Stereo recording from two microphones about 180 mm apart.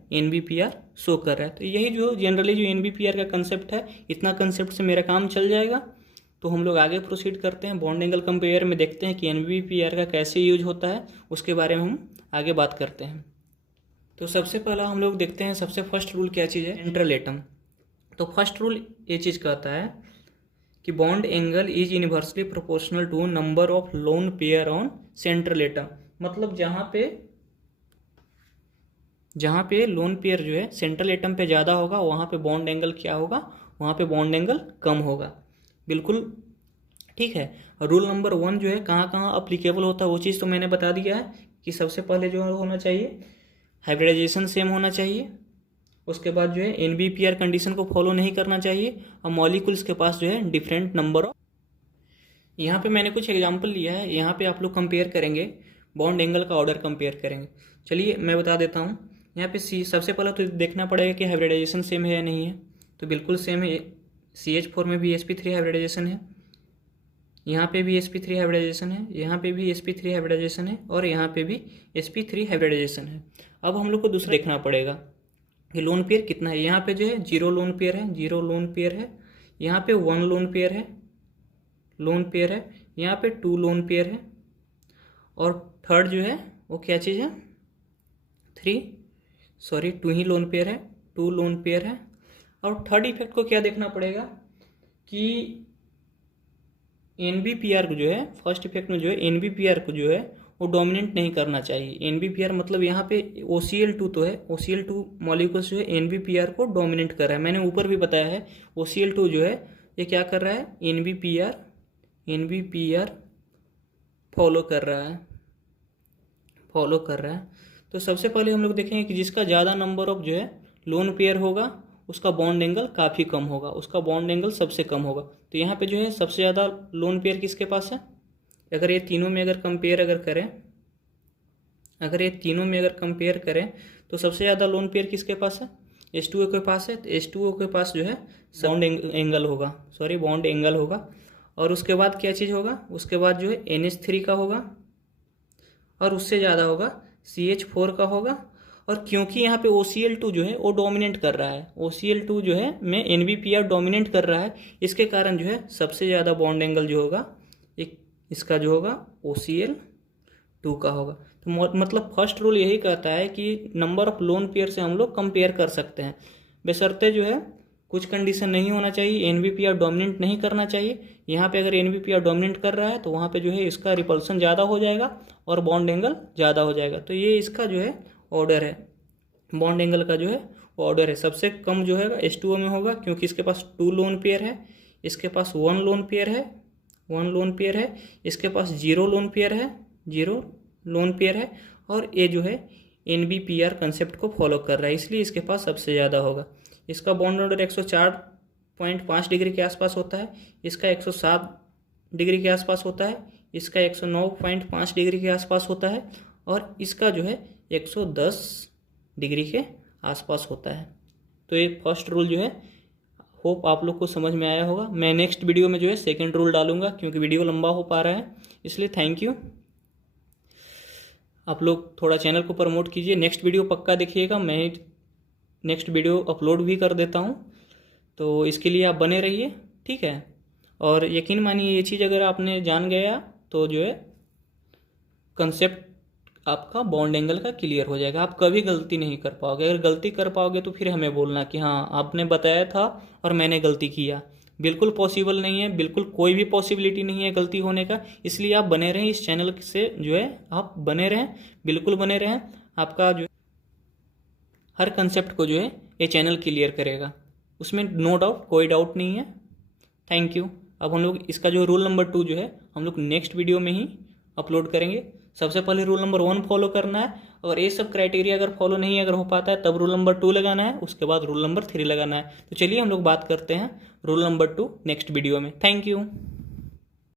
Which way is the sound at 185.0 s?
50° right (ahead or behind).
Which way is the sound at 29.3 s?
55° right (ahead or behind).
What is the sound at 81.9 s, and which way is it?
Speech, 60° right (ahead or behind).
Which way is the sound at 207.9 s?
50° right (ahead or behind).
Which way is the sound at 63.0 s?
60° right (ahead or behind).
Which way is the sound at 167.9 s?
55° right (ahead or behind).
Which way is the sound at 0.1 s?
60° right (ahead or behind).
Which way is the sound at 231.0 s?
45° right (ahead or behind).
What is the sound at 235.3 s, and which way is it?
Speech, 40° right (ahead or behind).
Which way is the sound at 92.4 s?
50° right (ahead or behind).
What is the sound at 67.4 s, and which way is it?
Speech, 60° right (ahead or behind).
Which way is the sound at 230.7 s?
40° right (ahead or behind).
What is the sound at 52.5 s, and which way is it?
Speech, 50° right (ahead or behind).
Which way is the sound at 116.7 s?
55° right (ahead or behind).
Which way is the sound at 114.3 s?
55° right (ahead or behind).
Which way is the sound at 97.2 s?
60° right (ahead or behind).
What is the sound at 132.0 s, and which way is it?
Speech, 50° right (ahead or behind).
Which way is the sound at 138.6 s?
45° right (ahead or behind).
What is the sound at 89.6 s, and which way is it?
Speech, 55° right (ahead or behind).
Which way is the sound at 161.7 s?
50° right (ahead or behind).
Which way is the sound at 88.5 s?
55° right (ahead or behind).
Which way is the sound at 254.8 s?
40° right (ahead or behind).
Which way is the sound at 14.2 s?
45° right (ahead or behind).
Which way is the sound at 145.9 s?
55° right (ahead or behind).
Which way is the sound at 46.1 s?
65° right (ahead or behind).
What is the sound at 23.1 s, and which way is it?
Speech, 55° right (ahead or behind).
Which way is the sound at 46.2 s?
60° right (ahead or behind).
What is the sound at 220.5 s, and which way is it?
Speech, 40° right (ahead or behind).